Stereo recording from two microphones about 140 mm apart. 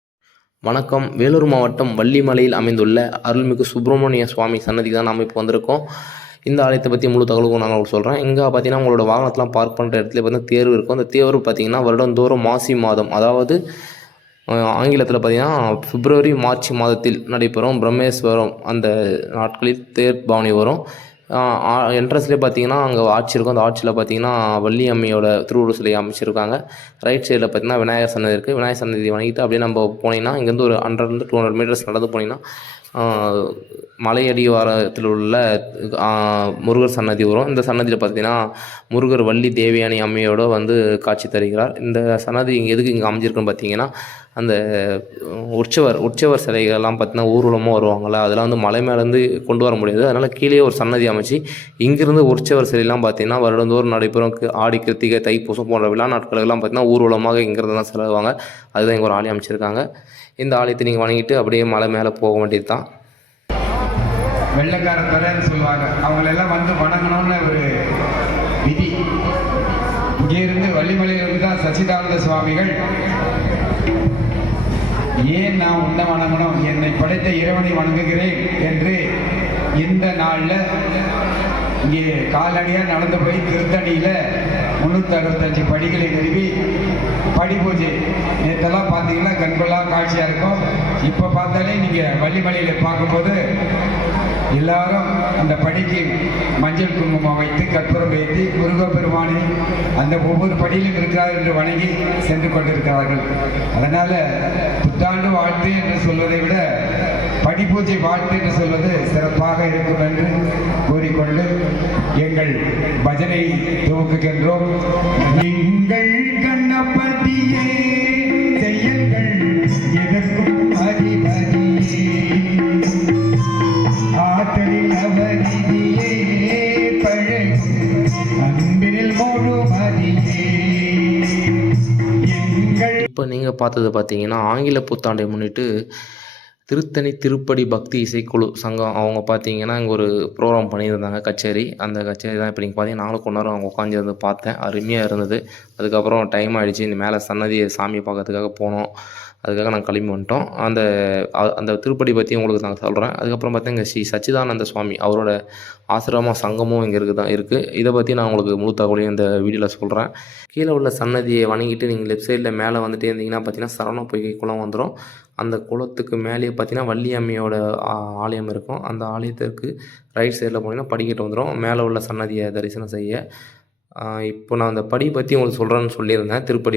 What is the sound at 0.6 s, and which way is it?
A man's voice, 25° left (ahead or behind).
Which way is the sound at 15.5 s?
10° left (ahead or behind).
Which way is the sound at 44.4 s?
15° left (ahead or behind).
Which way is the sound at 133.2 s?
25° left (ahead or behind).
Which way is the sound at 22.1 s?
20° left (ahead or behind).